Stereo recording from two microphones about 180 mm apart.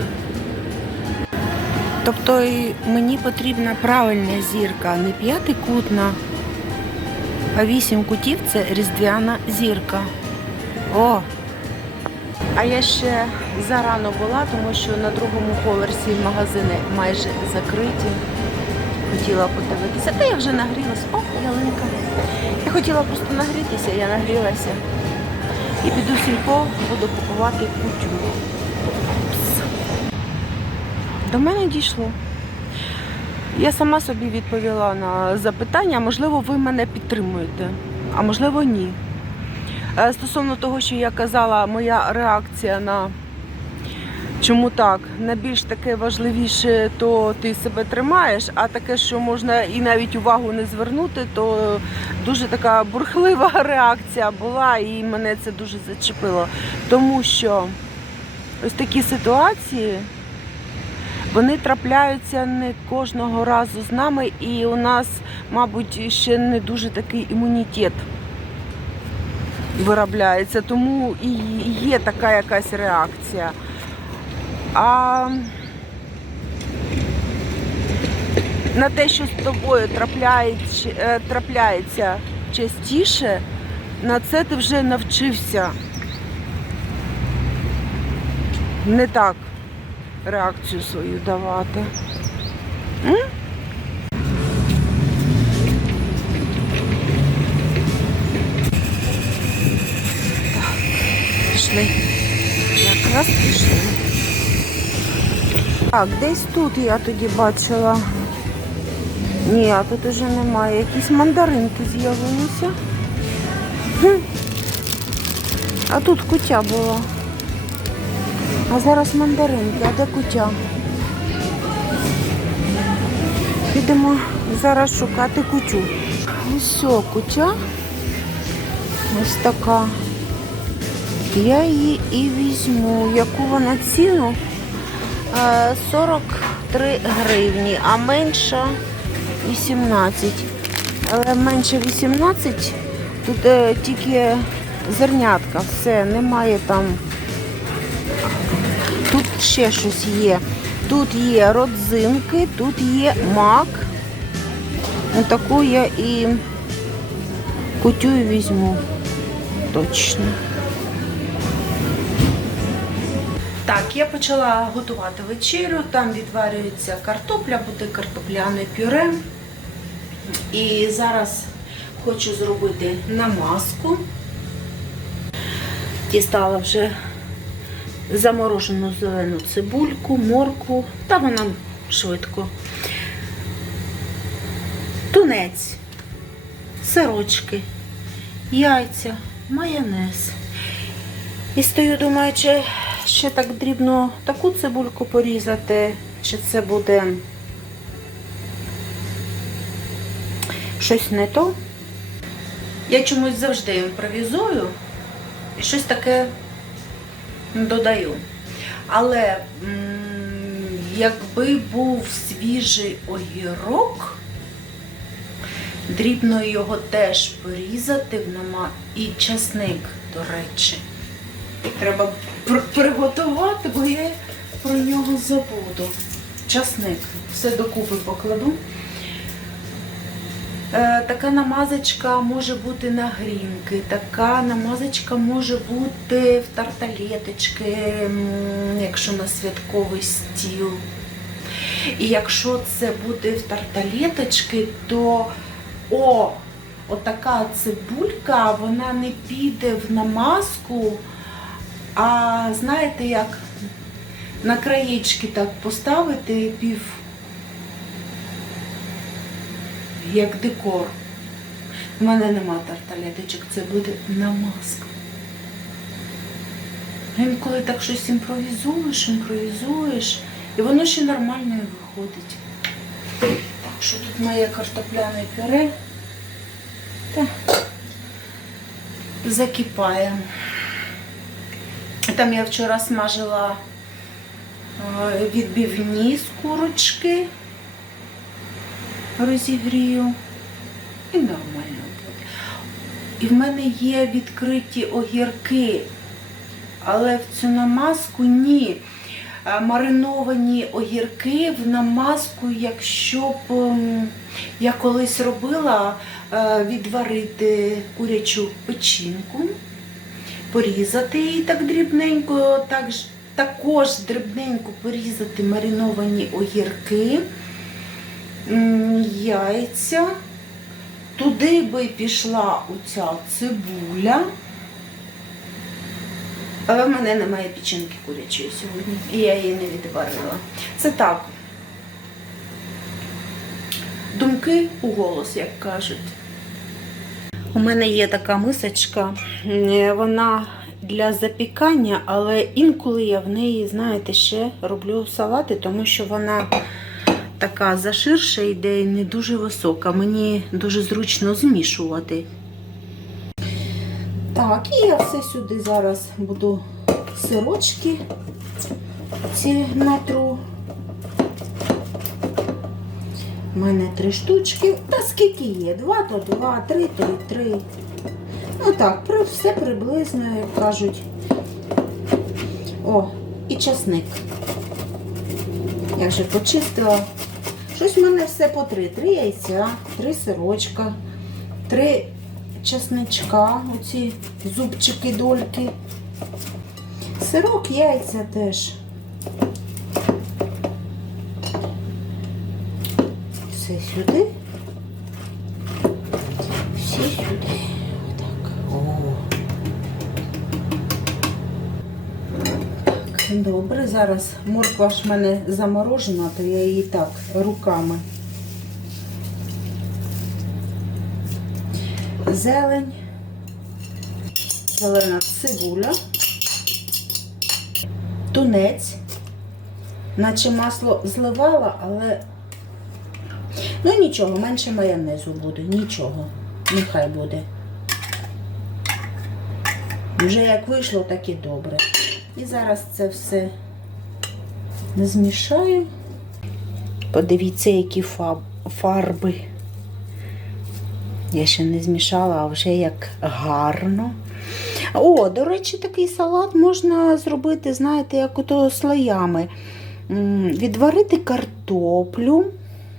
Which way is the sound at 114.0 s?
10° left (ahead or behind).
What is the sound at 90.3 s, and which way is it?
Speech, centre (ahead or behind).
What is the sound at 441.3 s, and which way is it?
Speech, centre (ahead or behind).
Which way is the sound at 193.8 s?
Centre (ahead or behind).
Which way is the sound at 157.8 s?
Centre (ahead or behind).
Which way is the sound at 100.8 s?
50° left (ahead or behind).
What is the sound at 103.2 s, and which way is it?
Vehicle, 70° left (ahead or behind).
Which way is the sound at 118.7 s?
15° left (ahead or behind).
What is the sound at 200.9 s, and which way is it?
Speech, 5° left (ahead or behind).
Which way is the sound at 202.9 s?
Centre (ahead or behind).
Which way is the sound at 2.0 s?
Centre (ahead or behind).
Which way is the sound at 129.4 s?
5° right (ahead or behind).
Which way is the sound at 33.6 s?
10° left (ahead or behind).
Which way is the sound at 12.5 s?
5° left (ahead or behind).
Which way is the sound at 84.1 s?
5° left (ahead or behind).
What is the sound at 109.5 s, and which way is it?
Speech, 10° left (ahead or behind).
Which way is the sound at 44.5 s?
10° left (ahead or behind).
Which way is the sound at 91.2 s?
10° right (ahead or behind).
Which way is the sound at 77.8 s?
75° left (ahead or behind).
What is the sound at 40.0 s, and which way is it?
A woman's voice, 10° left (ahead or behind).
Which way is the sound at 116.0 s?
10° left (ahead or behind).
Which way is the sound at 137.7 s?
5° left (ahead or behind).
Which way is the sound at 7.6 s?
Centre (ahead or behind).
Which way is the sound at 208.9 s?
Centre (ahead or behind).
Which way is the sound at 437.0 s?
5° left (ahead or behind).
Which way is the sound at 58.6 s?
10° left (ahead or behind).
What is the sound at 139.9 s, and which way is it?
Speech, centre (ahead or behind).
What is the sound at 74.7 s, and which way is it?
Speech, 10° left (ahead or behind).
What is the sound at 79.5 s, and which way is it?
Speech, 10° right (ahead or behind).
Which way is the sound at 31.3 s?
10° left (ahead or behind).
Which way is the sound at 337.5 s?
10° left (ahead or behind).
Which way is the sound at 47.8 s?
5° left (ahead or behind).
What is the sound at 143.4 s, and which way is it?
Speech, centre (ahead or behind).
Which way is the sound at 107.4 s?
10° left (ahead or behind).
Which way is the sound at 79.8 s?
5° left (ahead or behind).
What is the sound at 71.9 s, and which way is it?
Speech, 10° left (ahead or behind).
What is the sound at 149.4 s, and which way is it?
Speech, 5° left (ahead or behind).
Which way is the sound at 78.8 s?
10° left (ahead or behind).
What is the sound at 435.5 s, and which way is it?
Speech, 40° right (ahead or behind).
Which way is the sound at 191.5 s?
10° left (ahead or behind).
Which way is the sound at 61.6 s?
5° left (ahead or behind).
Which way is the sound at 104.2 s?
60° left (ahead or behind).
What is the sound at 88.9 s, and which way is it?
Speech, 5° left (ahead or behind).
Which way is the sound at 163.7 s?
5° left (ahead or behind).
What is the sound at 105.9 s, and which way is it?
Speech, 15° left (ahead or behind).